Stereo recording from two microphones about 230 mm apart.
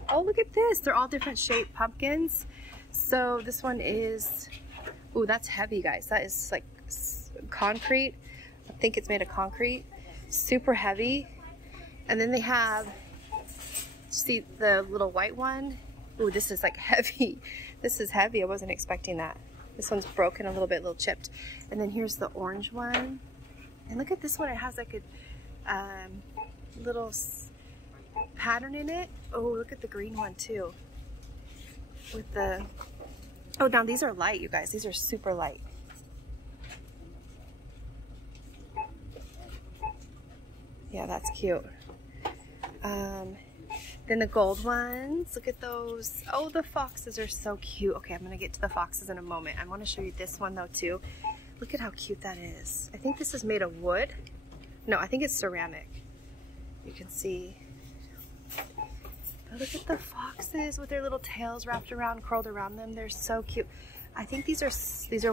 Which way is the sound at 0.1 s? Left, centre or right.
Centre.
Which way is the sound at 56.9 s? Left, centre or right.
Centre.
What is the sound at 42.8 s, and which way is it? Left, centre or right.
Speech, centre.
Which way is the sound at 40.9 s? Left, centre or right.
Centre.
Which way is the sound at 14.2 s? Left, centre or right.
Centre.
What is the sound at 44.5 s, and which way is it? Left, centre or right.
Speech, centre.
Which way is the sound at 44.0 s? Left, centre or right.
Centre.